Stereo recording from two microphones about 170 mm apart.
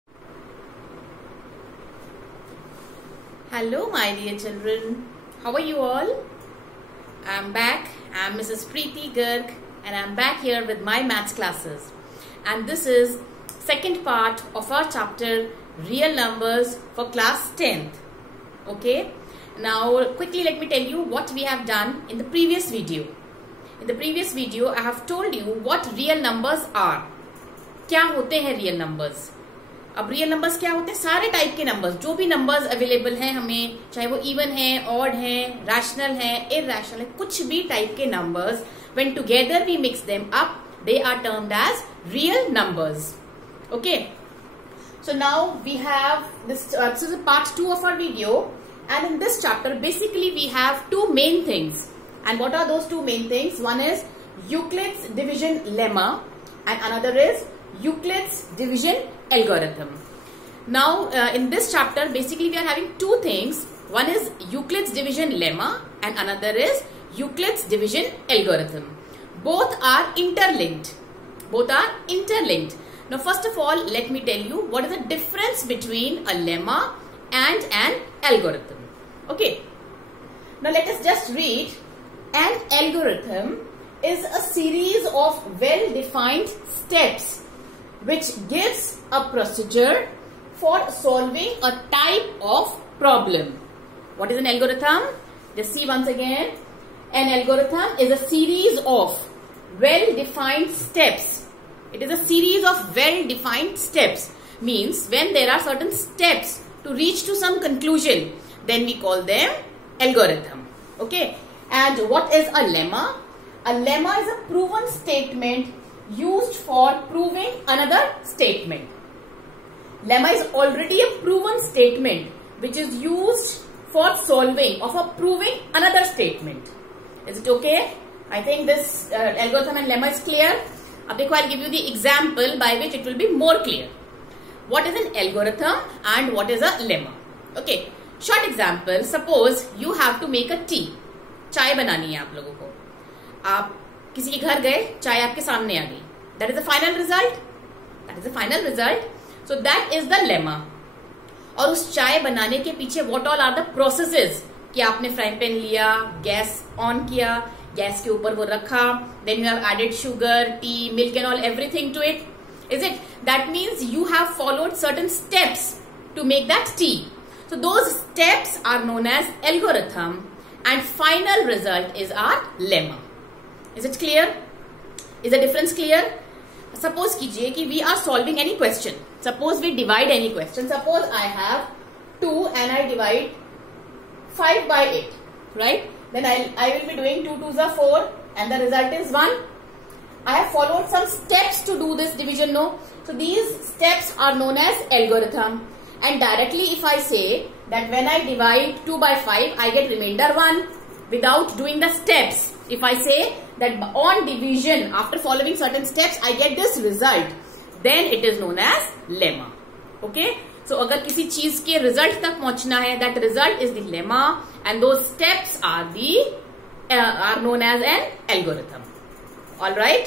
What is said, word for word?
Hello my dear children, how are you all? I am back. I am Missus Preeti Garg and I am back here with my maths classes. And this is second part of our chapter Real Numbers for class tenth. Okay. Now quickly let me tell you what we have done in the previous video. In the previous video I have told you what real numbers are. क्या होते हैं real numbers? अब real numbers क्या होते हैं? सारे type के numbers, जो भी नंबर्स अवेलेबल हैं हमें, चाहे वो इवन है, ऑड है, रैशनल है, इरैशनल है, कुछ भी टाइप के numbers, when together we mix them up, they are termed as real numbers. Okay, so now we have this this is part two of our video, and in this chapter basically we have to main things. And what are those two main things? One is Euclid's division lemma and another is Euclid's division algorithm. Now uh, in this chapter basically we are having two things. One is Euclid's division lemma and another is Euclid's division algorithm. Both are interlinked. Both are interlinked. Now first of all let me tell you what is the difference between a lemma and an algorithm. Okay. Now let us just read. An algorithm is a series of well-defined steps which gives a procedure for solving a type of problem. What is an algorithm? Just see once again. An algorithm is a series of well-defined steps. It is a series of well-defined steps. Means when there are certain steps to reach to some conclusion, then we call them algorithm. Okay. And what is a lemma? A lemma is a proven statement used for proving another statement. Lemma is already a proven statement which is used for solving or for proving another statement. Is it okay? I think this uh, algorithm and lemma is clear. Now I'll give you the example by which it will be more clear. What is an algorithm and what is a lemma? Okay. Short example. Suppose you have to make a tea. चाय बनानी है आप लोगों को. आप किसी के घर गए, चाय आपके सामने आ गई. That is the final result. That is the final result. So that is the lemma. और उस चाय बनाने के पीछे what all are the processes? कि आपने फ्राई पैन लिया, गैस ऑन किया, गैस के ऊपर वो रखा, then you have added sugar, tea, milk and all everything to it. Is it? That means you have followed certain steps to make that tea. So those steps are known as algorithm and final result is our lemma. Is it clear? Is the difference clear? Suppose कीजिए कि we are solving any question. Suppose we divide any question. Suppose I have two and I divide five by eight. Right? Then I, I will be doing two twos are four and the result is one. I have followed some steps to do this division. No? So these steps are known as algorithm. And directly if I say that when I divide two by five, I get remainder one without doing the steps. If I say that on division, after following certain steps, I get this result, then it is known as lemma. Okay? So, अगर किसी चीज के result तक पहुंचना है, that result is the lemma, and those steps are the uh, are known as an algorithm. All right?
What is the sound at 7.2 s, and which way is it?
A woman's voice, centre (ahead or behind).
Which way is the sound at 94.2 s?
10° right (ahead or behind).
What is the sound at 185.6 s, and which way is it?
A woman's voice, 30° right (ahead or behind).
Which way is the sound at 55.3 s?
15° right (ahead or behind).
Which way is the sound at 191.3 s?
20° right (ahead or behind).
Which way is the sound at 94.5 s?
5° left (ahead or behind).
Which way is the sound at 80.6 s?
15° right (ahead or behind).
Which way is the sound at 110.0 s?
Centre (ahead or behind).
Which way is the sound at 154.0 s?
Centre (ahead or behind).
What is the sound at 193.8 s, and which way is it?
A woman's voice, 20° right (ahead or behind).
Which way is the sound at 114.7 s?
5° right (ahead or behind).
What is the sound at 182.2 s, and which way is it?
A woman's voice, 20° right (ahead or behind).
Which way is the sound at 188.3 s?
15° right (ahead or behind).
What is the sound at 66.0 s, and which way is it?
A woman's voice, centre (ahead or behind).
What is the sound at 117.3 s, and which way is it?
A woman's voice, 20° right (ahead or behind).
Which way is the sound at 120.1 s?
15° right (ahead or behind).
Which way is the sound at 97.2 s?
25° left (ahead or behind).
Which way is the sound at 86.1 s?
30° right (ahead or behind).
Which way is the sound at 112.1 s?
15° right (ahead or behind).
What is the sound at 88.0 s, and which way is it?
A woman's voice, 15° right (ahead or behind).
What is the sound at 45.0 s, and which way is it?
A woman's voice, 5° right (ahead or behind).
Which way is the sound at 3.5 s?
Centre (ahead or behind).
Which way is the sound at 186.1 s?
15° right (ahead or behind).